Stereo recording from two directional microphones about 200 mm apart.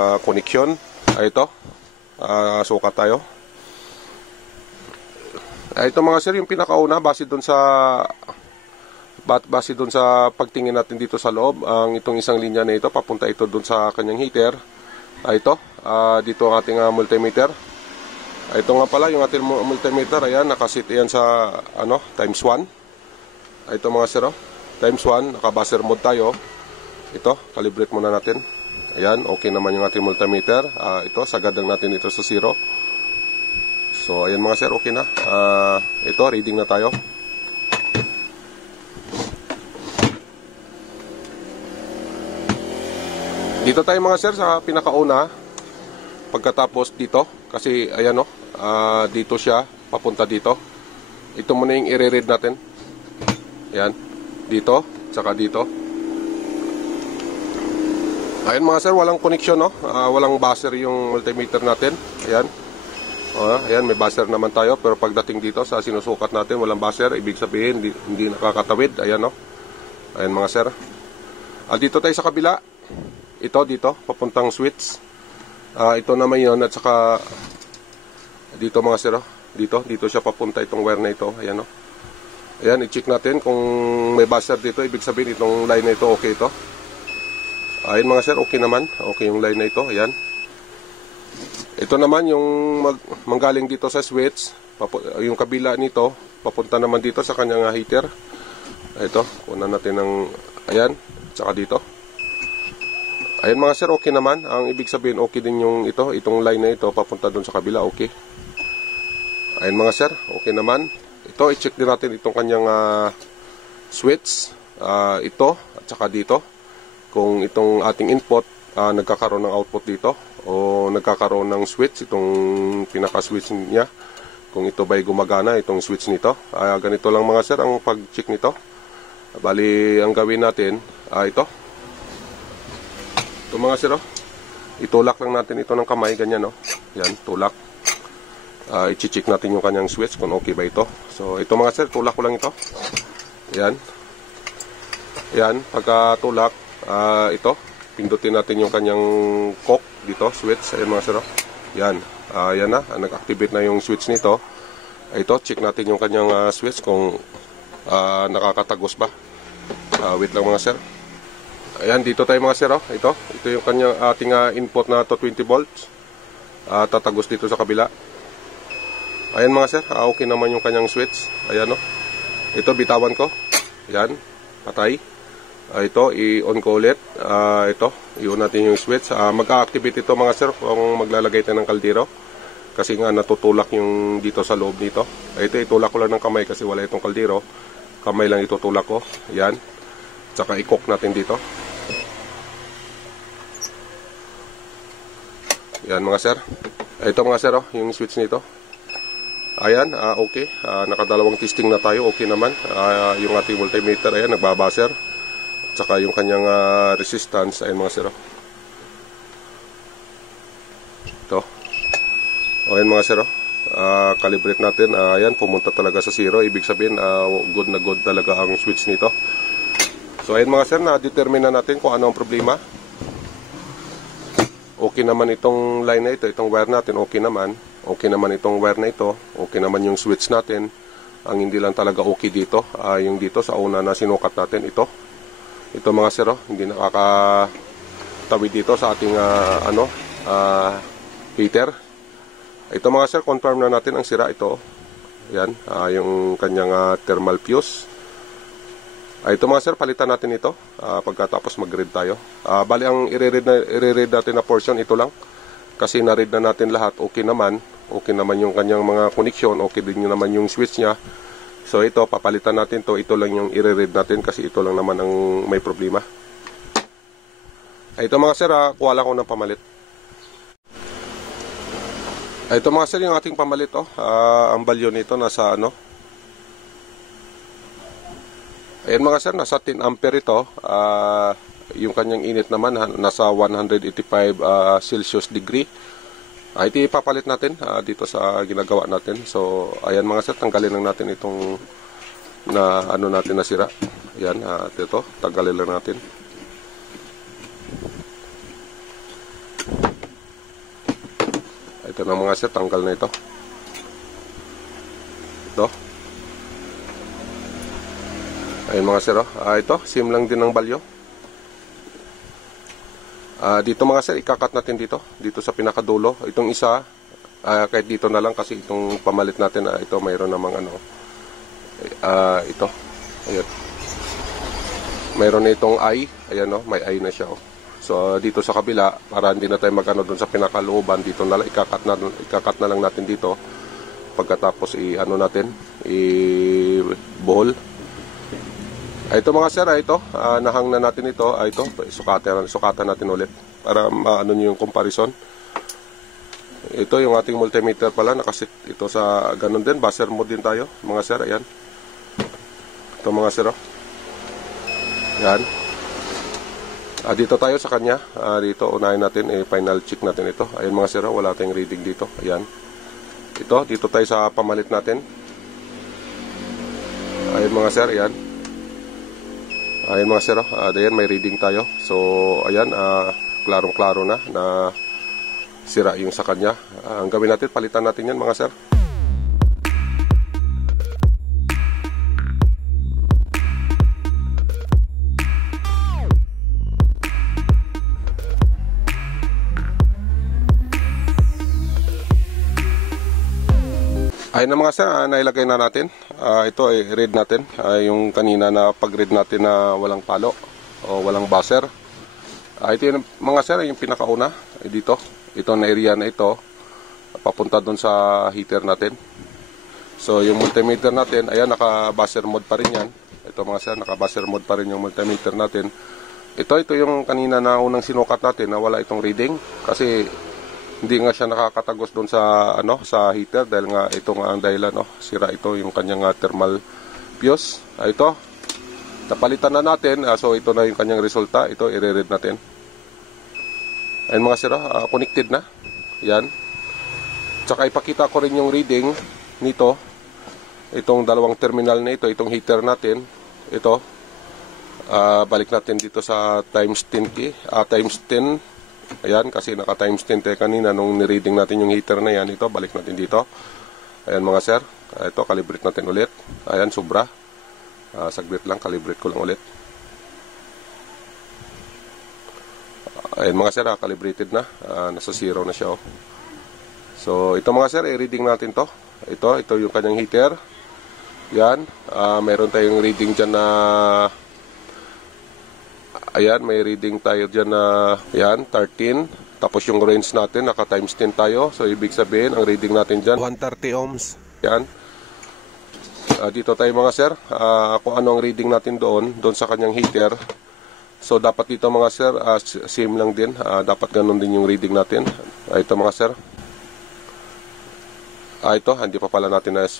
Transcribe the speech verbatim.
uh, koneksyon. Uh, ito, uh, sukat tayo. Uh, ito mga sir, yung pinakauna, base dun sa base dun sa pagtingin natin dito sa loob, ang itong isang linya na ito, papunta ito dun sa kanyang heater. Uh, ito, uh, dito ang ating uh, multimeter. Uh, ito nga pala, yung ating multimeter, ayan, nakasit yan sa ano, times one. Uh, ito mga sir, oh, times one, naka-buzzer mode tayo. Ito, calibrate muna natin. Ayan, okay naman yung ating multimeter. Uh, ito, sagad lang natin ito sa zero. So, ayan mga sir, okay na. Uh, ito, reading na tayo. Dito tayo mga sir sa pinakauna. Pagkatapos dito, kasi ayan o, uh, dito siya, papunta dito. Ito muna yung i-read natin. Ayan, dito, tsaka dito. Ayan mga sir, walang connection, no? Uh, walang buzzer yung multimeter natin. Ayan. Uh, ayan, may buzzer naman tayo. Pero pagdating dito sa sinusukat natin, walang buzzer. Ibig sabihin, hindi, hindi nakakatawid. Ayan, no? Ayan mga sir. Uh, dito tayo sa kabila. Ito, dito. Papuntang switch. Uh, ito naman yun. At saka, dito mga sir, oh. Dito, dito siya papunta itong wire na ito. Ayan, no? Ayan, i-check natin kung may buzzer dito. Ibig sabihin, itong line na ito, okay ito. Ayan mga sir, okay naman. Okay yung line na ito. Ayan. Ito naman yung mag, manggaling dito sa switch. Papu, yung kabila nito, papunta naman dito sa kanyang heater. Ito, kunan natin ng, ayan, tsaka dito. Ayan mga sir, okay naman. Ang ibig sabihin, okay din yung ito. Itong line na ito, papunta dun sa kabila, okay. Ayan mga sir, okay naman. Ito, i-check din natin itong kanyang uh, switch. Uh, ito, at saka dito. Kung itong ating input uh, nagkakaroon ng output dito o nagkakaroon ng switch, itong pinaka-switch niya, kung ito ba'y gumagana, itong switch nito. Uh, ganito lang mga sir ang pag-check nito. Bali, ang gawin natin, uh, ito. Ito mga sir, oh. Itulak lang natin ito ng kamay, ganyan, oh. Yan, tulak. Uh, i-check natin yung kanyang switch kung okay ba ito. So, ito mga sir, tulak ko lang ito. Yan. Yan, pagka-tulak, Uh, ito, pindutin natin yung kanyang cock dito, switch. Ayan mga sir, yan, uh, yan na, uh, nag-activate na yung switch nito. Ito, check natin yung kanyang uh, switch kung uh, nakakatagos ba. uh, wait lang mga sir. Ayan, dito tayo mga sir, oh. Ito, ito yung kanyang ating uh, input na two twenty volts. uh, tatagos dito sa kabila. Ayan mga sir, uh, okay naman yung kanyang switch. Ayan, oh. Ito, bitawan ko. Ayan, patay. Uh, ito, i-on ko ulit. Uh, ito, i-on natin yung switch. Uh, Mag-activate ito mga sir kung maglalagay tayo ng kaldero. Kasi nga natutulak yung dito sa loob nito. Uh, ito, itulak ko lang ng kamay kasi wala itong kaldero. Kamay lang itutulak ko. Yan. Tsaka i-cook natin dito. Yan mga sir. Uh, ito mga sir, oh, yung switch nito. Ayan, uh, okay. Uh, nakadalawang testing na tayo. Okay naman. Uh, yung ating multimeter, ayan, nagbabaser. Saka yung kanyang uh, resistance, ayun mga sir. Ito. O, ayun mga sir. Uh, calibrate natin. Uh, ayan, pumunta talaga sa zero. Ibig sabihin, uh, good na good talaga ang switch nito. So, ayun mga sir, na-determine na natin kung ano ang problema. Okay naman itong line na ito, itong wire natin, okay naman. Okay naman itong wire na ito. Okay naman yung switch natin. Ang hindi lang talaga okay dito, uh, yung dito sa una na sinukat natin, ito. Ito mga sir, oh, hindi nakakatawid dito sa ating uh, ano, uh, heater. Ito mga sir, confirm na natin ang sira ito. Yan, uh, yung kanyang uh, thermal fuse. Uh, ito mga sir, palitan natin ito uh, pagkatapos mag-read tayo. Uh, bali ang i-read na, i-read natin na portion, ito lang. Kasi na-read na natin lahat, okay naman. Okay naman yung kanyang mga connection, okay din naman yung switch niya. So ito, papalitan natin to. Ito lang yung i-read natin kasi ito lang naman ang may problema. Ay, ito mga sir, ah, kuha lang ko ng pamalit. Ay, ito mga sir, yung ating pamalit. Oh. Ah, ang value nito nasa ano. Ayan mga sir, nasa ten ampere ito. Ah, yung kanyang init naman nasa one eighty-five uh, Celsius degree. Ah, ito ipapalit natin ah, dito sa ginagawa natin. So, ayan mga sir, tanggalin lang natin itong na ano natin nasira. Ayan, ah, ito, tanggalin lang natin. Ito na mga sir, tanggal na ito. Ito. Ayun mga sir, oh. Ah, ito, same lang din ng value. Ah, dito mga sir, ikakat natin dito. Dito sa pinakadulo. Itong isa, ah, kahit dito na lang kasi itong pamalit natin, ah, ito mayroon namang ano. Ah, ito. Ayan. Mayroon na itong eye. Ayan, oh, may eye na siya, oh. So, dito sa kabila, para hindi na tayo magano doon sa pinakalooban, dito na lang, ikakat na, ikakat na lang natin dito. Pagkatapos, i-ano natin, i-ball. Ay, ito mga sir, ay ito, uh, nahang na natin ito, ay ito, sukatan, sukatan natin ulit, para maano nyo yung comparison. Ito, yung ating multimeter pala, nakasit ito sa ganun din, buzzer mode din tayo, mga sir, ayan. Ito mga sir, oh. Yan. Ah, dito tayo sa kanya. Ah, dito unahin natin, eh, final check natin ito. Ayun mga sir, wala tayong reading dito. Ayan. Ito, dito tayo sa pamalit natin. Ayun mga sir, ayan. Ayun mga sir, ah, ayan, may reading tayo. So, ayan, ah, klarong-klaro na na sira yung sa kanya. Ah, ang gawin natin, palitan natin yan mga sir. Ayun na mga sir, uh, nailagay na natin. Uh, ito ay read natin. Uh, yung kanina na pag-read natin na walang palo o walang buzzer. Uh, ito yung mga sir, yung pinakauna. Ay dito. Ito na area na ito. Papunta doon sa heater natin. So yung multimeter natin, ayan, naka-buzzer mode pa rin yan. Ito mga sir, naka-buzzer mode pa rin yung multimeter natin. Ito, ito yung kanina na unang sinukat natin na wala itong reading. Kasi hindi nga siya nakakatagos doon sa ano sa heater dahil nga ito nga ang dahilan, no, sira ito yung kanyang uh, thermal fuse. Ah, ito napalitan na natin, uh, so ito na yung kanyang resulta. Ito i-read natin. Ayun mga sir, uh, connected na yan. Tsaka ipakita ko rin yung reading nito, itong dalawang terminal na ito, itong heater natin. Ito uh, balik natin dito sa times ten key, uh, times ten. Ayan, kasi naka times ten tayo kanina nung nireading natin yung heater na yan. Ito, balik natin dito. Ayan mga sir, ito, calibrate natin ulit. Ayan, sobra. uh, Saglit lang, calibrate ko lang ulit. Ayan mga sir, uh, calibrated na. uh, Nasa zero na siya, oh. So, ito mga sir, i-reading natin to. Ito, ito yung kanyang heater. Yan, uh, meron tayong reading dyan na ayan, may reading tayo dyan na yan, thirteen. Tapos yung range natin, naka times ten tayo. So, ibig sabihin, ang reading natin dyan one thirty ohms. Yan. Uh, dito tayo mga sir. Uh, kung ano ang reading natin doon, doon sa kanyang heater. So, dapat dito mga sir, uh, same lang din. Uh, dapat ganun din yung reading natin. Uh, ito mga sir. Ah, ito, hindi pa pala natin na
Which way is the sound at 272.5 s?
20° left (ahead or behind).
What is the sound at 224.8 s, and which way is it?
A man's voice, 25° left (ahead or behind).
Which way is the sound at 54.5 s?
25° left (ahead or behind).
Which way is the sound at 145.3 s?
15° left (ahead or behind).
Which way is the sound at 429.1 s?
20° left (ahead or behind).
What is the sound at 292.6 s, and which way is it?
Speech, 20° left (ahead or behind).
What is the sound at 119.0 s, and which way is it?
Speech, 15° left (ahead or behind).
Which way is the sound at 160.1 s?
40° left (ahead or behind).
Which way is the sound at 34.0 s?
20° left (ahead or behind).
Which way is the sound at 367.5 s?
15° left (ahead or behind).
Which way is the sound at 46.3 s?
35° left (ahead or behind).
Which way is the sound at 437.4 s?
20° left (ahead or behind).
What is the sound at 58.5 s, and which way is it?
Speech, 25° left (ahead or behind).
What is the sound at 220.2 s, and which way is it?
A man's voice, 5° left (ahead or behind).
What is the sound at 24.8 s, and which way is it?
Speech, 30° left (ahead or behind).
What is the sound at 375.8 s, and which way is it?
Speech, 15° left (ahead or behind).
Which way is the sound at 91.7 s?
30° left (ahead or behind).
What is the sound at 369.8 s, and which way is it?
Speech, 15° left (ahead or behind).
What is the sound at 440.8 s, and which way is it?
A man's voice, 25° left (ahead or behind).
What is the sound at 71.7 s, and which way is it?
Speech, 20° left (ahead or behind).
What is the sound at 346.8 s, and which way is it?
Speech, 25° left (ahead or behind).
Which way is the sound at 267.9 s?
20° left (ahead or behind).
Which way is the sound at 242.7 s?
20° left (ahead or behind).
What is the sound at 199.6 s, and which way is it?
Speech, 10° left (ahead or behind).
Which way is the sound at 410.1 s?
25° left (ahead or behind).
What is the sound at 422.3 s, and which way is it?
Speech, 40° left (ahead or behind).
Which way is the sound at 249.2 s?
15° left (ahead or behind).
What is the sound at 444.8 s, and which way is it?
A man's voice, 30° left (ahead or behind).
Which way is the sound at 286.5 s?
20° left (ahead or behind).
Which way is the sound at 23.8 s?
20° left (ahead or behind).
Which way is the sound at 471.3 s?
25° left (ahead or behind).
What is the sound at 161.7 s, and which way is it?
Speech, 10° left (ahead or behind).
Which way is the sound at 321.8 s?
15° left (ahead or behind).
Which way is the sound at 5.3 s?
10° left (ahead or behind).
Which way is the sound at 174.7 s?
10° left (ahead or behind).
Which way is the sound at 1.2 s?
30° left (ahead or behind).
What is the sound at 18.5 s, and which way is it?
Speech, 25° left (ahead or behind).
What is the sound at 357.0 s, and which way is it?
Speech, 15° left (ahead or behind).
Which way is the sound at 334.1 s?
20° left (ahead or behind).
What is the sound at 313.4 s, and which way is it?
A man's voice, 20° left (ahead or behind).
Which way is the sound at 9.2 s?
15° left (ahead or behind).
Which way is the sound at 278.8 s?
20° left (ahead or behind).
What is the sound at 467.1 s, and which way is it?
Speech, 20° left (ahead or behind).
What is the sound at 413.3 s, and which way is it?
Speech, 15° left (ahead or behind).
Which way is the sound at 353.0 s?
10° left (ahead or behind).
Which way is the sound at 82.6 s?
15° left (ahead or behind).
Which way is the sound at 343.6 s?
35° left (ahead or behind).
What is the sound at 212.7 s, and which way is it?
Speech, 15° left (ahead or behind).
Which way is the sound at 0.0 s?
45° left (ahead or behind).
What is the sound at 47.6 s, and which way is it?
Speech, 25° left (ahead or behind).